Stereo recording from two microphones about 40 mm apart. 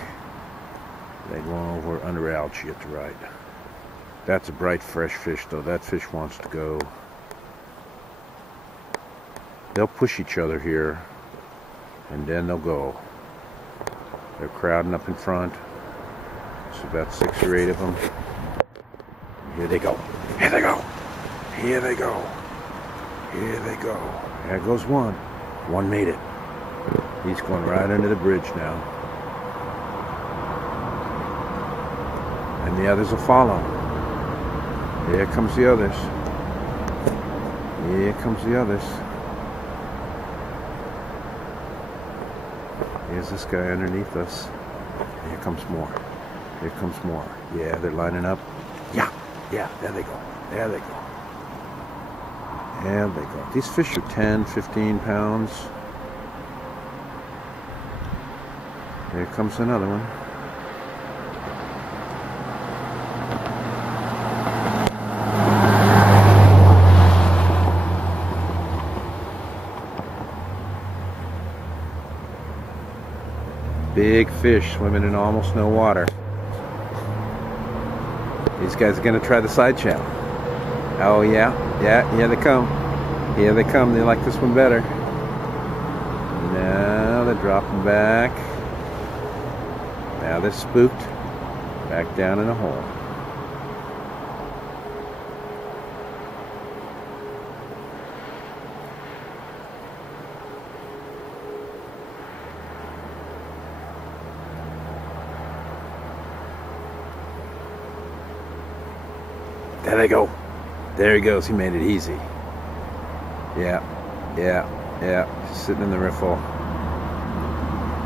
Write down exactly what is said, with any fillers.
They go over under algae at the right. That's a bright fresh fish though. That fish wants to go. They'll push each other here and then they'll go. They're crowding up in front. It's about six or eight of them. Here they go. Here they go. Here they go. Here they go. There goes one. One made it. He's going right under the bridge now. And the others will follow. Here comes the others. Here comes the others. Here's this guy underneath us. Here comes more. Here comes more. Yeah, they're lining up. Yeah, yeah, there they go. There they go. There they go. These fish are ten, fifteen pounds. Here comes another one. Big fish swimming in almost no water. These guys are going to try the side channel. Oh yeah, yeah, here they come. Here they come. They like this one better. Now they're dropping back. Now they're spooked. Back down in a hole. There they go. There he goes. He made it easy. Yeah, yeah, yeah. Just sitting in the riffle.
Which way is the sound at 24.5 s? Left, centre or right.
Centre.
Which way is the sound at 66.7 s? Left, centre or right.
Left.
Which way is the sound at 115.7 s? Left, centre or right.
Centre.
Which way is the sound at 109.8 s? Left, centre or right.
Centre.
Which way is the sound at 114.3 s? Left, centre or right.
Centre.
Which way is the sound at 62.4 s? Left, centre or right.
Right.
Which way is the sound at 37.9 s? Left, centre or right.
Centre.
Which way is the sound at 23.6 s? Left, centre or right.
Centre.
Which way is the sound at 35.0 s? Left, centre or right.
Centre.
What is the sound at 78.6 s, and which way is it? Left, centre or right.
Speech, centre.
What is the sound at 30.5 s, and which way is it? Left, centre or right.
Vehicle, left.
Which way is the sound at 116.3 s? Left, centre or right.
Left.